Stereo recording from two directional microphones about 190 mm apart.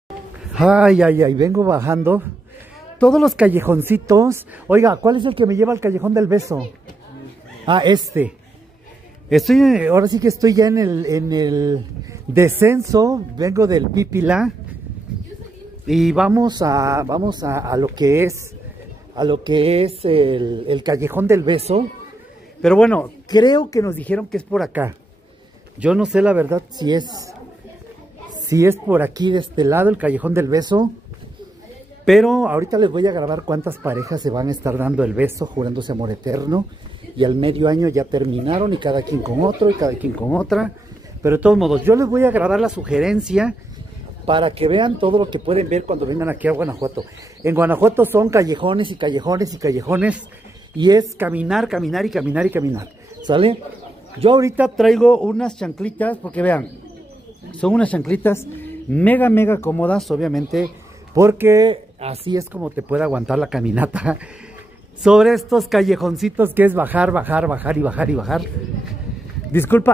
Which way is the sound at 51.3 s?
5° right (ahead or behind).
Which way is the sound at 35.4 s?
25° right (ahead or behind).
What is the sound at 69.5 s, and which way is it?
Speech, 10° left (ahead or behind).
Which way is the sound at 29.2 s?
25° right (ahead or behind).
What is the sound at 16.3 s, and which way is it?
Speech, 20° right (ahead or behind).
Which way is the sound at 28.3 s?
15° right (ahead or behind).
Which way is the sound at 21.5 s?
35° right (ahead or behind).